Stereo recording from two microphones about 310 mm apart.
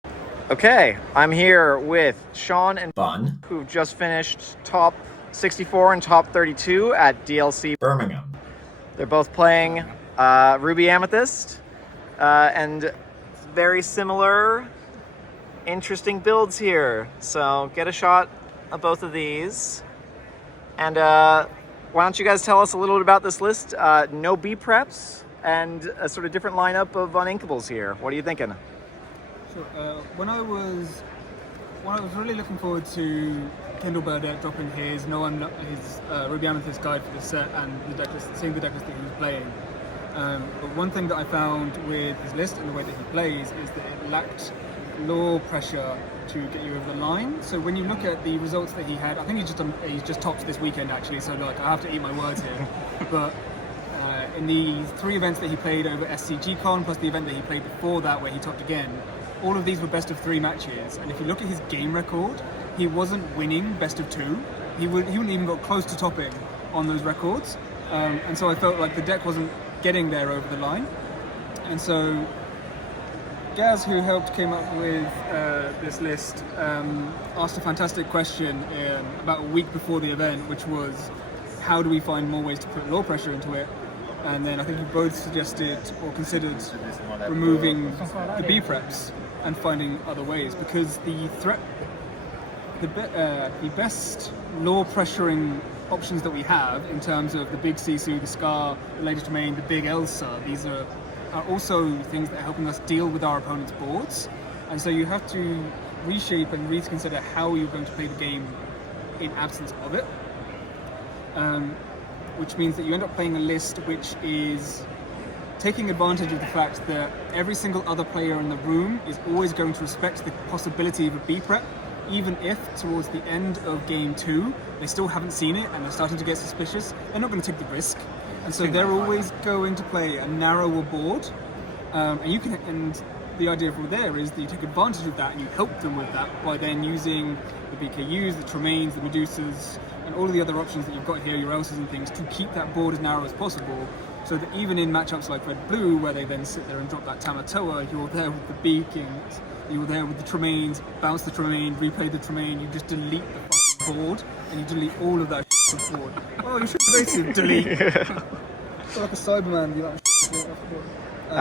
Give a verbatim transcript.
Okay, I'm here with Sean and Bun, who've just finished top sixty-four and top thirty-two at D L C Birmingham. They're both playing uh, Ruby Amethyst, uh, and very similar, interesting builds here. So get a shot of both of these. And uh, why don't you guys tell us a little bit about this list? Uh, no B preps and a sort of different lineup of Uninkables here. What are you thinking? Sure. Uh, when I was when I was really looking forward to Kindle Burdett dropping his no one his uh, Ruby Amethyst guide for the set and the deck list, seeing the deck list that he was playing. Um, but one thing that I found with his list and the way that he plays is that it lacked lore pressure to get you over the line. So when you look at the results that he had, I think he just um, he's just topped this weekend actually. So like I have to eat my words here. But uh, in the three events that he played over S C G Con plus the event that he played before that where he topped again, all of these were best of three matches. And if you look at his game record, he wasn't winning best of two. He would he wouldn't even got close to topping on those records. Um, and so I felt like the deck wasn't getting there over the line. And so Gaz, who helped came up with uh, this list, um, asked a fantastic question um, about a week before the event, which was, how do we find more ways to put lore pressure into it? And then I think you both suggested or considered removing the B preps and finding other ways, because the threat, the, be, uh, the best lore pressuring options that we have in terms of the big Sisu, the Scar, the latest domain, the big Elsa, these are are also things that are helping us deal with our opponent's boards. And so you have to reshape and reconsider how you're going to play the game in absence of it. Um, which means that you end up playing a list which is taking advantage of the fact that every single other player in the room is always going to respect the possibility of a B prep, even if towards the end of game two, they still haven't seen it and they're starting to get suspicious. They're not going to take the risk. And so they're always going to play a narrower board, um, and you can. And the idea from there is that you take advantage of that and you help them with that by then using the B K Us, the Tremaines, the Medusas, and all of the other options that you've got here, your Elsas and things, to keep that board as narrow as possible. So that even in matchups like Red Blue, where they then sit there and drop that Tamatoa, you're there with the Beacons, you're there with the Tremaines, bounce the Tremaine, replay the Tremaine, you just delete the fucking board and you delete all of that shit off the board. Oh, you should basically delete. Yeah. It's like a Cyberman, you know, shit off the board.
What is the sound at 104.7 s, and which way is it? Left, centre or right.
Speech, centre.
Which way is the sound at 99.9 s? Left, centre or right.
Centre.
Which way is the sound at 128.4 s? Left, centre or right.
Centre.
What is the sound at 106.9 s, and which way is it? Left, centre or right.
Speech, centre.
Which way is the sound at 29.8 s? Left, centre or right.
Centre.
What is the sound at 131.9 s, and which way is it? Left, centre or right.
Speech, centre.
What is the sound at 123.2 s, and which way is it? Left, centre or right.
Speech, centre.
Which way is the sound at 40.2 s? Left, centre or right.
Centre.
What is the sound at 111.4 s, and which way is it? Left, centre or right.
Speech, centre.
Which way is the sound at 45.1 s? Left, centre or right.
Centre.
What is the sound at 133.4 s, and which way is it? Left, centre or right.
Speech, centre.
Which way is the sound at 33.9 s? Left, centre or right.
Centre.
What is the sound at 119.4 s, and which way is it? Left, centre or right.
Speech, centre.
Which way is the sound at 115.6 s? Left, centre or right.
Centre.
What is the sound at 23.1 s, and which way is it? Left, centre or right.
Speech, centre.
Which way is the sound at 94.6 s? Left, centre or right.
Centre.